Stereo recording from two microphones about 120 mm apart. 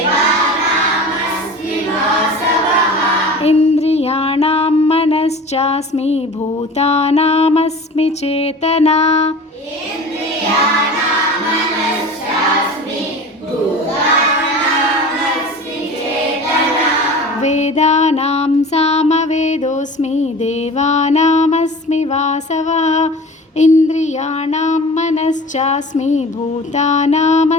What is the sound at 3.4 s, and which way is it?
Music, 60° left (ahead or behind).